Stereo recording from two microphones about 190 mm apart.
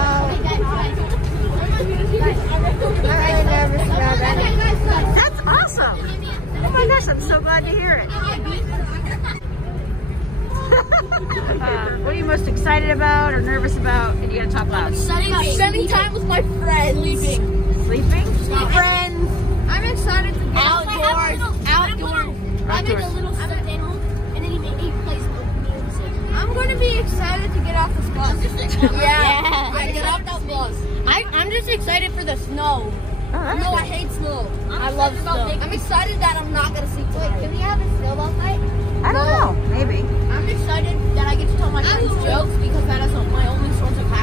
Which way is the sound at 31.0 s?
40° right (ahead or behind).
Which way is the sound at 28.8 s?
55° right (ahead or behind).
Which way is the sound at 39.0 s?
15° right (ahead or behind).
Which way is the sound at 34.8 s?
25° right (ahead or behind).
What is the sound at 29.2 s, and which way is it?
Speech, 30° right (ahead or behind).